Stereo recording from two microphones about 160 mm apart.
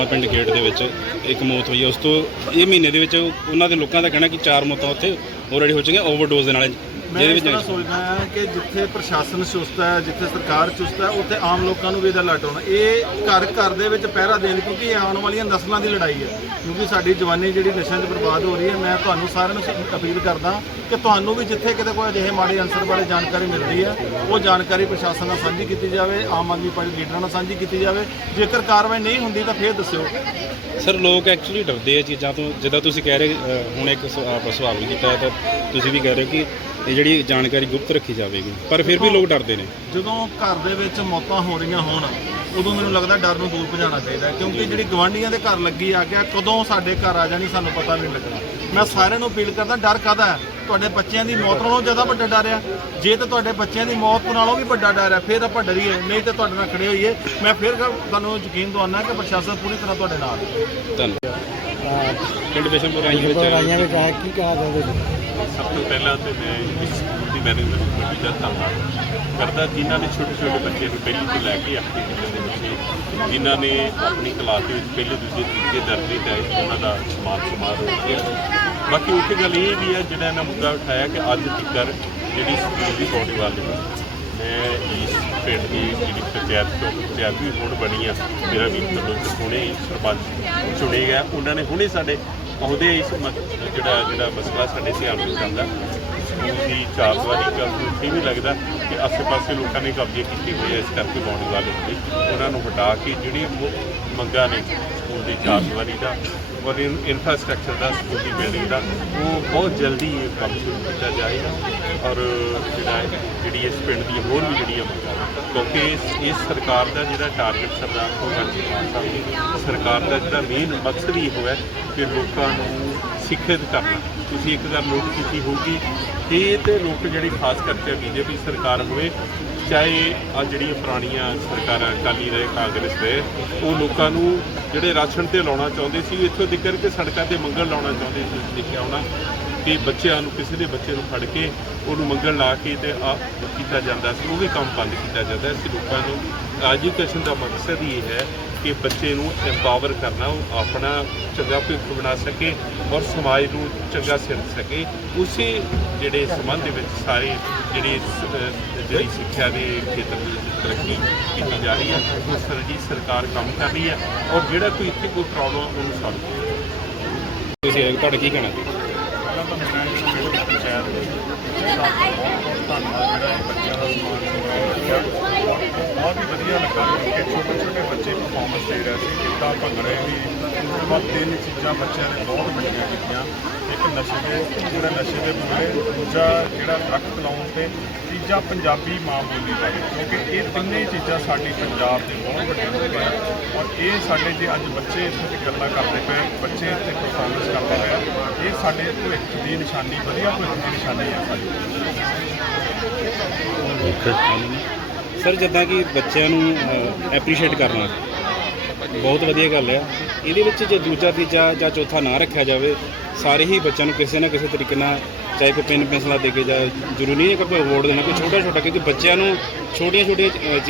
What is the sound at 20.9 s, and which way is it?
Speech, 30° left (ahead or behind).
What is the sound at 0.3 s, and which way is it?
Speech, 40° left (ahead or behind).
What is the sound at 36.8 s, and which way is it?
Speech, 60° left (ahead or behind).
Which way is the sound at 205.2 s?
65° left (ahead or behind).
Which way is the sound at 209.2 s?
65° left (ahead or behind).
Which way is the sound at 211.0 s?
55° left (ahead or behind).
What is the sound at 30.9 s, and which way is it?
Speech, 45° left (ahead or behind).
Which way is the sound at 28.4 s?
30° left (ahead or behind).